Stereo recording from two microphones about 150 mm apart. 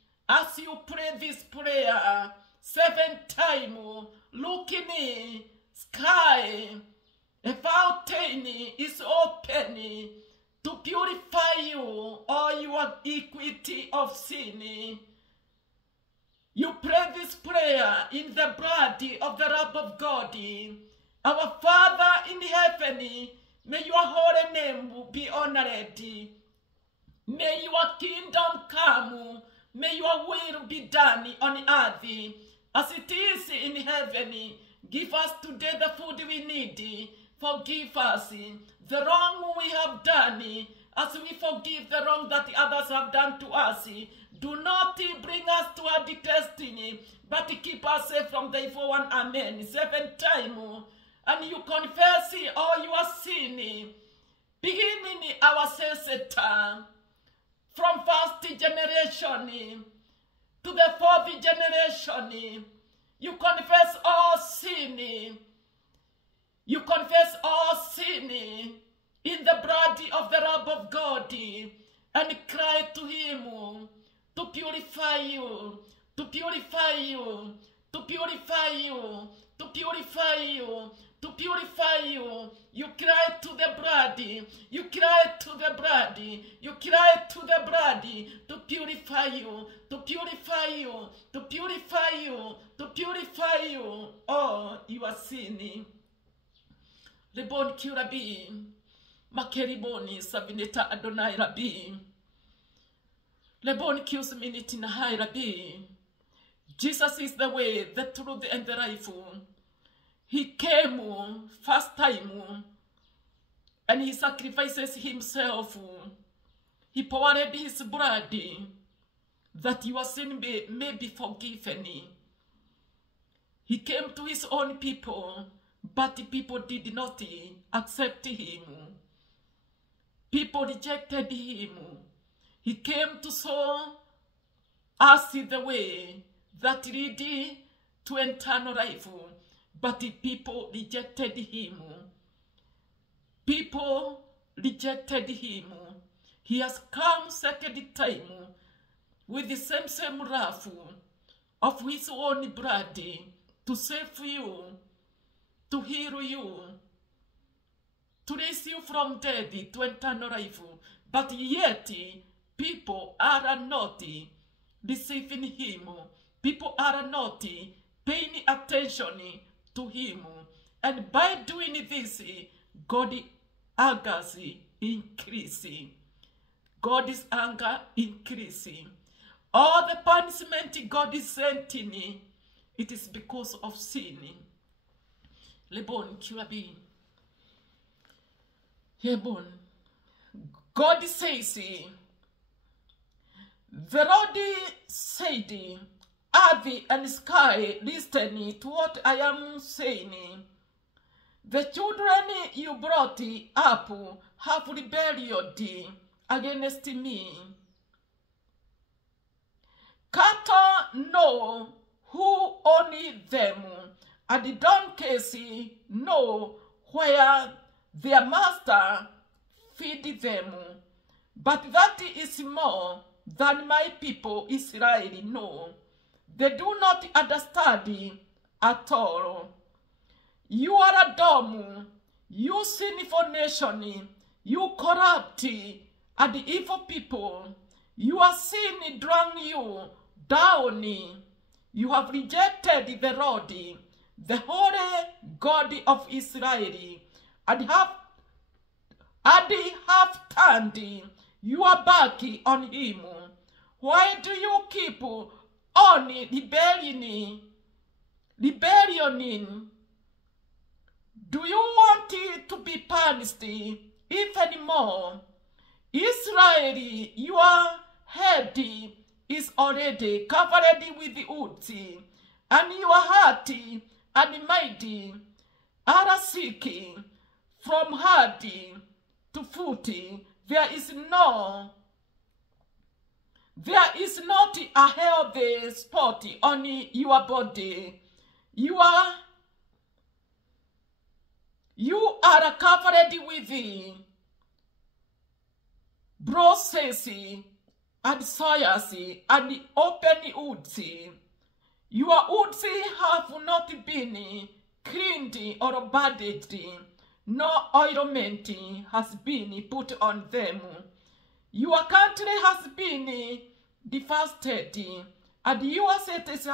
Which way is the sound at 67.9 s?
45° right (ahead or behind).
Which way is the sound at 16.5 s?
45° right (ahead or behind).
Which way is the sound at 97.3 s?
45° right (ahead or behind).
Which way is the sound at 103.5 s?
40° right (ahead or behind).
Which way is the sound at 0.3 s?
45° right (ahead or behind).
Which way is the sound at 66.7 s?
45° right (ahead or behind).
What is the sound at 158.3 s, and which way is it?
Speech, 40° right (ahead or behind).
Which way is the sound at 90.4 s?
50° right (ahead or behind).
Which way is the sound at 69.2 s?
45° right (ahead or behind).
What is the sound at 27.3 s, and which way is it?
A woman's voice, 45° right (ahead or behind).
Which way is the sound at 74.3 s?
45° right (ahead or behind).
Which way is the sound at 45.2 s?
45° right (ahead or behind).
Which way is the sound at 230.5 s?
30° right (ahead or behind).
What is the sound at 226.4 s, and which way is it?
A woman's voice, 35° right (ahead or behind).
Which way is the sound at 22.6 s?
45° right (ahead or behind).